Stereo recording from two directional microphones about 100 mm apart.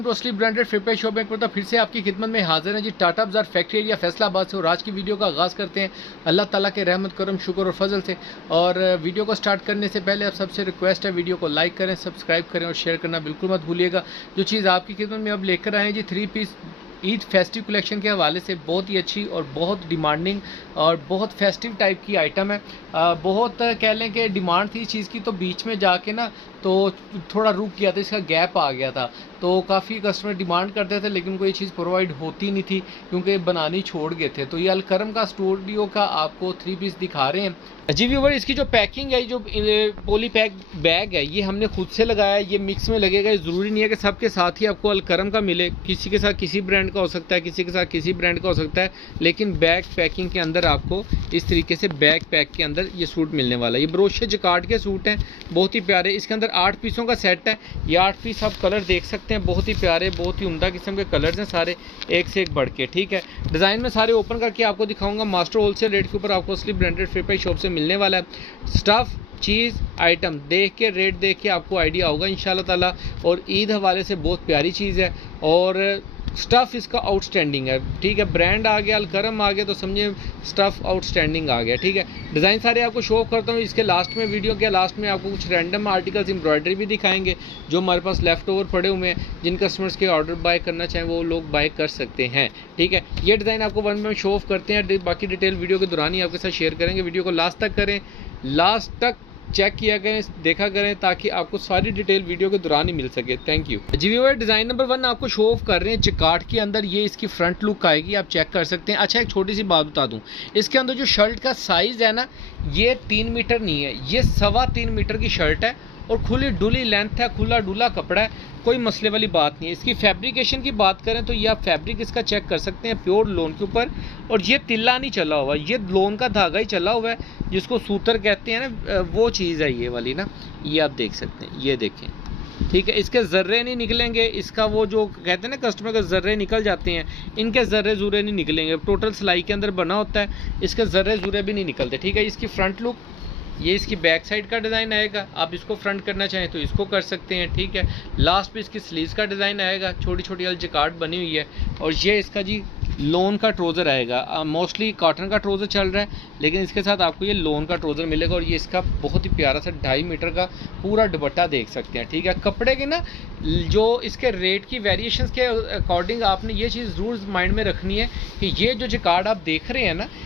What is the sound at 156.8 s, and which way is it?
Speech, 10° left (ahead or behind).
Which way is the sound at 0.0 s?
30° left (ahead or behind).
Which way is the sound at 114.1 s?
15° left (ahead or behind).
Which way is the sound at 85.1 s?
25° left (ahead or behind).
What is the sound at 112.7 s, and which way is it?
Speech, 25° left (ahead or behind).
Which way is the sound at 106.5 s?
35° left (ahead or behind).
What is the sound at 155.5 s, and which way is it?
Speech, 5° left (ahead or behind).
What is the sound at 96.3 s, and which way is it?
Speech, 10° left (ahead or behind).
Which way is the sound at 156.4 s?
25° left (ahead or behind).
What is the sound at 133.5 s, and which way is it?
Speech, 15° left (ahead or behind).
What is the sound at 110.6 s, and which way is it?
Speech, 35° left (ahead or behind).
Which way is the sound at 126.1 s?
5° left (ahead or behind).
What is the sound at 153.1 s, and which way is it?
Speech, 20° left (ahead or behind).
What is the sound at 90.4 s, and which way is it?
Speech, 20° left (ahead or behind).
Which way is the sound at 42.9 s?
30° left (ahead or behind).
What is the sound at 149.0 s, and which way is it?
Speech, centre (ahead or behind).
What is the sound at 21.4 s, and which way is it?
Speech, 35° left (ahead or behind).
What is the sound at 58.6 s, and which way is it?
Speech, 10° left (ahead or behind).